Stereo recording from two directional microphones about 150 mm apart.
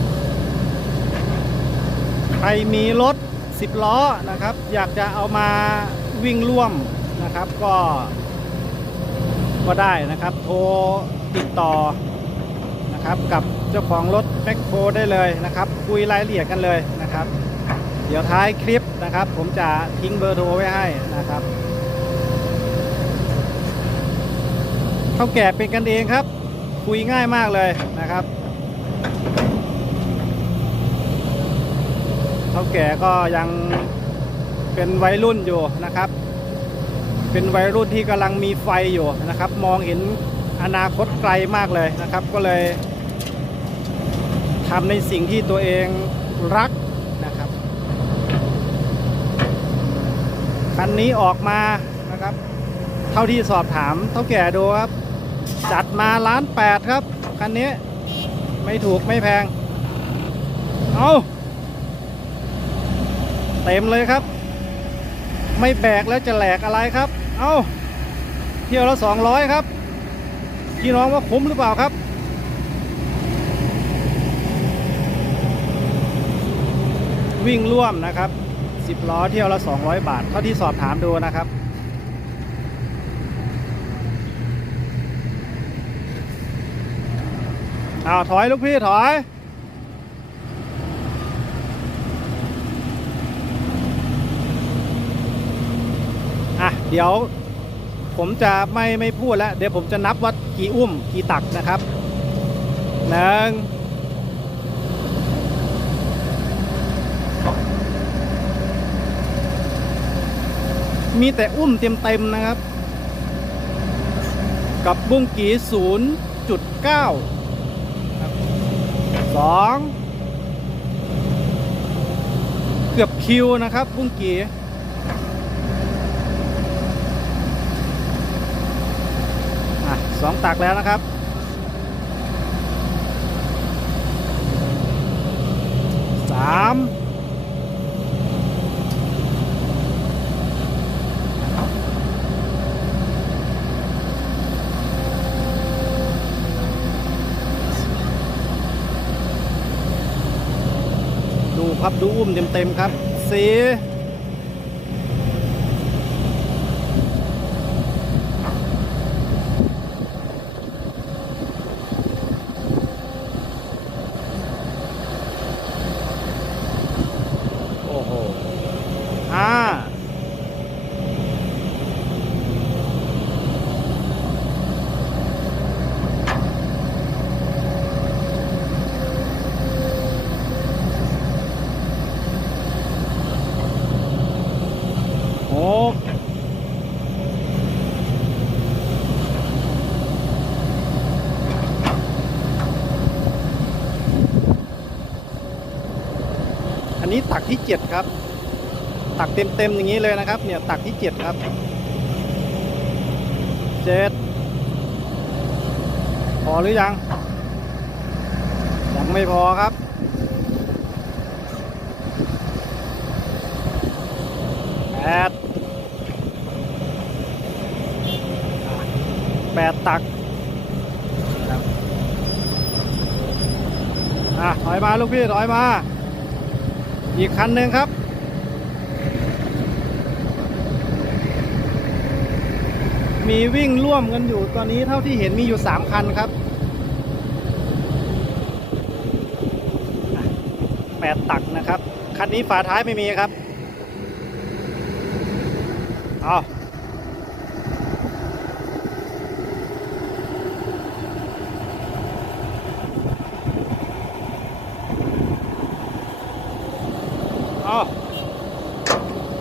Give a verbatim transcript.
ใครมีรถสิบล้อนะครับอยากจะเอามาวิ่งร่วมนะครับก็ก็ได้นะครับโทรติดต่อนะครับกับเจ้าของรถแมคโครได้เลยนะครับคุยรายละเอียดกันเลยนะครับเดี๋ยวท้ายคลิปนะครับผมจะทิ้งเบอร์โทรไว้ให้นะครับเท่าแก่เป็นกันเองครับคุยง่ายมากเลยนะครับเท่าแก่ก็ยังเป็นวัยรุ่นอยู่นะครับเป็นวัยรุ่นที่กำลังมีไฟอยู่นะครับมองเห็นอนาคตไกลมากเลยนะครับก็เลยทำในสิ่งที่ตัวเองรักนะครับคันนี้ออกมานะครับเท่าที่สอบถามเท่าแก่ดูครับจัดมาล้านแปดครับคันนี้ไม่ถูกไม่แพงเอาเต็มเลยครับไม่แบกแล้วจะแหลกอะไรครับเอาเที่ยวละสองร้อยครับพี่น้องว่าคุ้มหรือเปล่าครับวิ่งร่วมนะครับสิบล้อเที่ยวละสองร้อยบาทเท่าที่สอบถามดูนะครับเอาถอยลูกพี่ถอยอ่ะเดี๋ยวผมจะไม่ไม่พูดแล้วเดี๋ยวผมจะนับวัดกี่อุ้มกี่ตักนะครับหนึ่งมีแต่อุ้มเต็มเต็มนะครับกับบุ้งกี ศูนย์จุดเก้า สองเกือบคิวนะครับบุ้งกีสองตักแล้วนะครับสามดูครับดูอุ้มเต็มๆครับสี่อันนี้ตักที่เจ็ดครับตักเต็มๆอย่างนี้เลยนะครับเนี่ยตักที่เจ็ดครับเจ็ดพอหรือยังยังไม่พอครับแปดแปดตักครับอ่ะถอยมาลูกพี่ถอยมาอีกคันหนึ่งครับมีวิ่งร่วมกันอยู่ตอนนี้เท่าที่เห็นมีอยู่สามคันครับแปดตักนะครับคันนี้ฝาท้ายไม่มีครับเอาเอา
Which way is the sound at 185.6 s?
Centre (ahead or behind).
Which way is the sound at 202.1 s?
45° right (ahead or behind).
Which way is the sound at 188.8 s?
45° right (ahead or behind).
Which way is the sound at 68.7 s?
Centre (ahead or behind).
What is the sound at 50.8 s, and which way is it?
Speech, centre (ahead or behind).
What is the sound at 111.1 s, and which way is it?
Speech, centre (ahead or behind).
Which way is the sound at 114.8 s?
Centre (ahead or behind).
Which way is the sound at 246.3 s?
Centre (ahead or behind).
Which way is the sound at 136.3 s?
Centre (ahead or behind).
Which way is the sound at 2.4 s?
Centre (ahead or behind).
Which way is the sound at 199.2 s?
Centre (ahead or behind).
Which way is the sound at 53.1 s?
Centre (ahead or behind).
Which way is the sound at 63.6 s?
Centre (ahead or behind).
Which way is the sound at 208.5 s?
25° right (ahead or behind).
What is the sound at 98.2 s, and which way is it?
Speech, centre (ahead or behind).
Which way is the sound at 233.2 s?
5° left (ahead or behind).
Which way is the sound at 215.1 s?
Centre (ahead or behind).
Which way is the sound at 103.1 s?
Centre (ahead or behind).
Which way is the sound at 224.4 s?
Centre (ahead or behind).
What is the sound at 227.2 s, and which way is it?
Speech, centre (ahead or behind).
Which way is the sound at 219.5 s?
Centre (ahead or behind).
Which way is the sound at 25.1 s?
Centre (ahead or behind).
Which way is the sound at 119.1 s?
Centre (ahead or behind).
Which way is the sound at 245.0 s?
90° right.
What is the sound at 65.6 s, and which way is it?
Speech, centre (ahead or behind).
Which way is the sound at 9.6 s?
Centre (ahead or behind).